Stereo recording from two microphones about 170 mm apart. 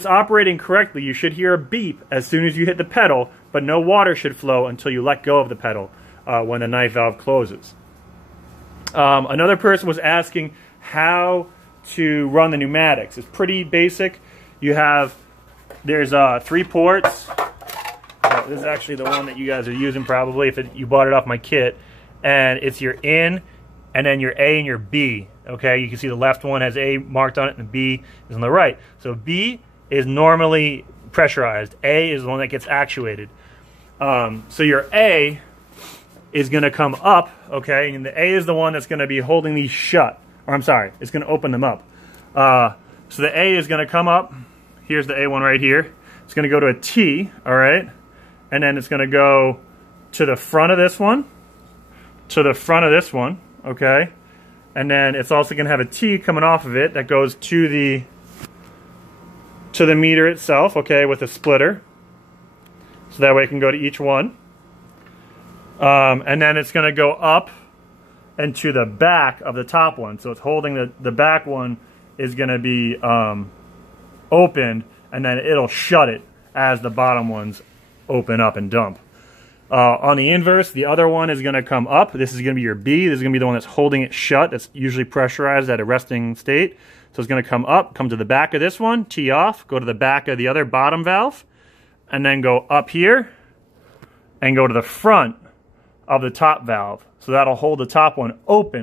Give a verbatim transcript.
it's operating correctly, you should hear a beep as soon as you hit the pedal, but no water should flow until you let go of the pedal uh, when the knife valve closes. Um, another person was asking how to run the pneumatics. It's pretty basic. You have, there's uh, three ports. Uh, this is actually the one that you guys are using probably if it, you bought it off my kit. And it's your in, and then your A and your B. Okay, you can see the left one has A marked on it, and the B is on the right. So B is normally pressurized. A is the one that gets actuated. Um, so your A is going to come up, okay, and the A is the one that's going to be holding these shut. Or I'm sorry, it's going to open them up. Uh, so the A is going to come up. Here's the A one right here. It's going to go to a T, all right, and then it's going to go to the front of this one, to the front of this one, okay, and then it's also going to have a T coming off of it that goes to the to the meter itself, okay, with a splitter, so that way it can go to each one. Um, and then it's going to go up and to the back of the top one, so it's holding the the back one is going to be um, opened, and then it'll shut it as the bottom ones open up and dump. Uh, on the inverse, the other one is going to come up. This is going to be your B. This is going to be the one that's holding it shut. That's usually pressurized at a resting state. So it's going to come up, come to the back of this one, T off, go to the back of the other bottom valve, and then go up here and go to the front of the top valve. So that'll hold the top one open.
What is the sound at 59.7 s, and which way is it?
Speech, 5° left (ahead or behind).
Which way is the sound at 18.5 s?
15° left (ahead or behind).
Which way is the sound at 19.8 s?
5° left (ahead or behind).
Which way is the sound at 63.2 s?
10° left (ahead or behind).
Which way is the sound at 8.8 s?
5° left (ahead or behind).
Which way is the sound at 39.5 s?
10° left (ahead or behind).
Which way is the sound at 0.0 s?
10° left (ahead or behind).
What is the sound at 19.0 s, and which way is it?
Speech, centre (ahead or behind).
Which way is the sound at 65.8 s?
5° left (ahead or behind).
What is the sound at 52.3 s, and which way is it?
Speech, centre (ahead or behind).